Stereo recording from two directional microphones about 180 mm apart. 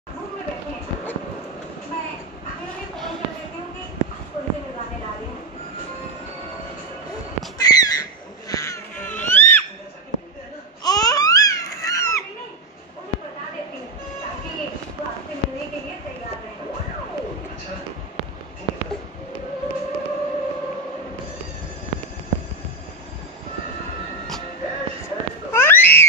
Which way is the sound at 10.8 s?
20° left (ahead or behind).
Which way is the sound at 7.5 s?
20° left (ahead or behind).